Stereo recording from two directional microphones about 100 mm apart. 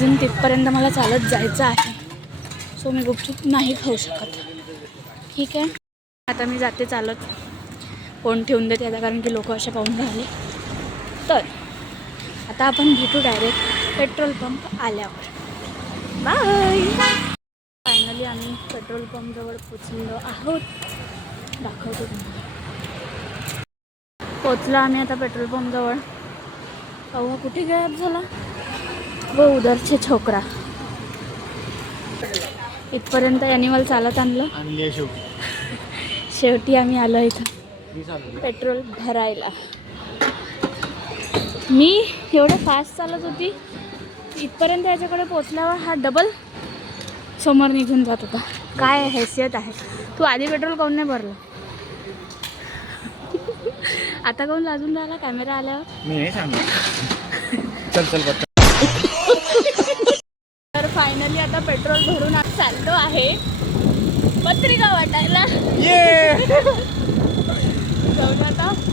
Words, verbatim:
अजून तिथपर्यंत मला चालत जायचं आहे, सो मी गुपचूप नाही खाऊ शकत. ठीक आहे, आता मी जाते चालत. फोन ठेवून देते आता, कारण की लोक असे पाहून राहिले. तर आता आपण भेटू डायरेक्ट पेट्रोल पंप आल्यावर. बाय. फायनली आम्ही पेट्रोल पंपजवळ पोचलो आहोत. दाखवतो तुम्हाला. पोचलो आम्ही आता पेट्रोल पंपजवळ. अहो कुठे गायब झाला वो उधरचे छोकरा. इथपर्यंत यांनी मला चालत आणलं. शेवटी आम्ही आलो इथं पेट्रोल भरायला. मी एवढं फास्ट चालत होती, इथपर्यंत याच्याकडे पोचल्यावर हा डबल समोर निघून जात होता. काय हैसियत आहे. तू आधी पेट्रोल काऊन नाही भरलं? आता काऊन लाजून राहिला कॅमेरा आला? मी नाही सांगत. चल चल बघ. तर फायनली आता पेट्रोल भरून आज चाललो आहे पत्रिका वाटायला. ये जाऊन आता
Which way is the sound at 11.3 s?
55° left (ahead or behind).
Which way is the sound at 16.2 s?
25° left (ahead or behind).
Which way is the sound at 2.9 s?
65° left (ahead or behind).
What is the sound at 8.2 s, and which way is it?
A woman's voice, 40° left (ahead or behind).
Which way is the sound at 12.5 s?
40° left (ahead or behind).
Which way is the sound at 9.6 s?
60° left (ahead or behind).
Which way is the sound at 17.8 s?
40° left (ahead or behind).